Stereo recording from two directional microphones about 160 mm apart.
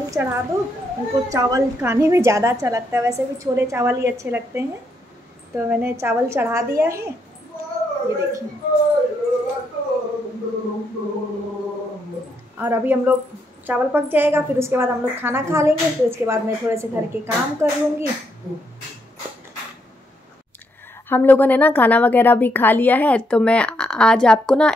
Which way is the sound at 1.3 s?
20° right (ahead or behind).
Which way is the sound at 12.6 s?
10° right (ahead or behind).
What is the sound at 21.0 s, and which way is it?
A woman's voice, 15° left (ahead or behind).